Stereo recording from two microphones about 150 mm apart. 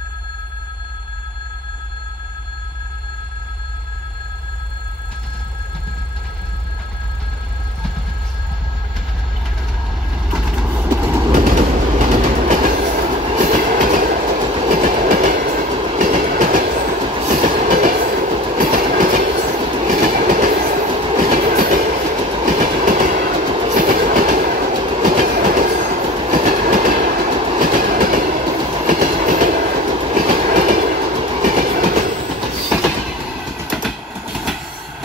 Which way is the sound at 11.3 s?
55° right (ahead or behind).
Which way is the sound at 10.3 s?
5° right (ahead or behind).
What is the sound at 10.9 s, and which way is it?
Train, 20° right (ahead or behind).